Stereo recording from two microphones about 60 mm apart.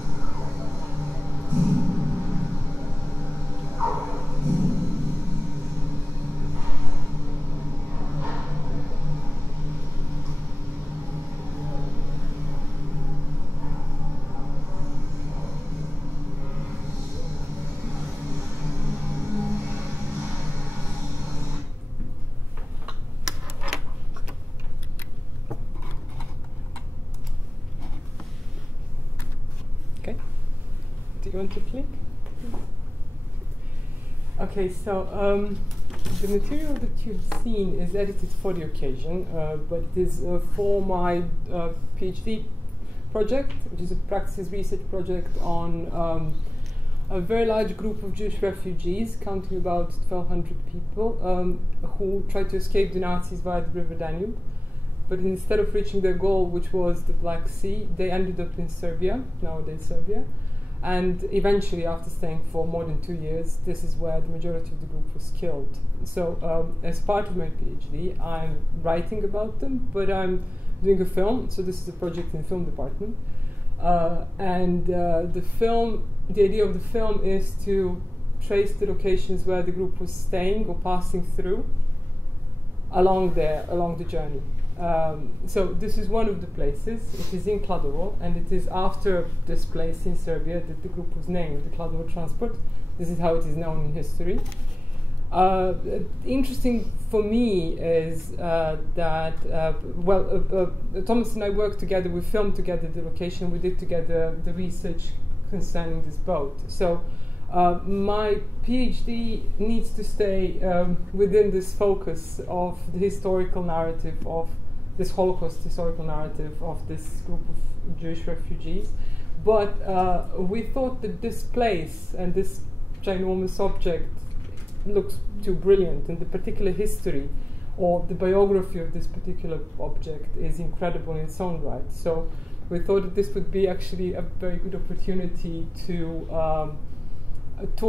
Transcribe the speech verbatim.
You want to click? Okay, so um, the material that you've seen is edited for the occasion, uh, but it is uh, for my uh, PhD project, which is a practices research project on um, a very large group of Jewish refugees, counting about twelve hundred people, um, who tried to escape the Nazis via the River Danube. But instead of reaching their goal, which was the Black Sea, they ended up in Serbia, nowadays Serbia. And eventually, after staying for more than two years, this is where the majority of the group was killed. So um, as part of my PhD, I'm writing about them, but I'm doing a film. So this is a project in the film department. Uh, and uh, the film, the idea of the film is to trace the locations where the group was staying or passing through along there, along the journey. Um, so this is one of the places. It is in Kladovo, and it is after this place in Serbia that the group was named, the Kladovo Transport. This is how it is known in history. Uh, interesting for me is uh, that, uh, well, uh, uh, Thomas and I worked together, we filmed together the location, we did together the research concerning this boat. So uh, my PhD needs to stay um, within this focus of the historical narrative of this Holocaust historical narrative of this group of Jewish refugees. But uh, we thought that this place and this ginormous object looks too brilliant, and the particular history or the biography of this particular object is incredible in its own right. So we thought that this would be actually a very good opportunity to um, talk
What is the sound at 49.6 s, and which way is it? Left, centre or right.
A man's voice, centre.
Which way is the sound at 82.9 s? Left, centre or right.
Right.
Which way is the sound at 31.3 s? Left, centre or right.
Centre.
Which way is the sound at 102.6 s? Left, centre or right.
Right.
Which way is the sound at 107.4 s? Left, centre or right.
Right.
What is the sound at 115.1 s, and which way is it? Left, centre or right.
A woman's voice, right.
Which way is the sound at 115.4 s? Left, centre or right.
Right.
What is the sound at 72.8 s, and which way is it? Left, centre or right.
Speech, right.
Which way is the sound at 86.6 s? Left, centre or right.
Right.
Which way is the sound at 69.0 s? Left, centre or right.
Right.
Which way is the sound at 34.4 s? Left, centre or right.
Right.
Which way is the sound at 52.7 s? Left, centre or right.
Right.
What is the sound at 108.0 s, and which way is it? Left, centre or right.
Speech, right.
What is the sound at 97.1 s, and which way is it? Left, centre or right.
Speech, right.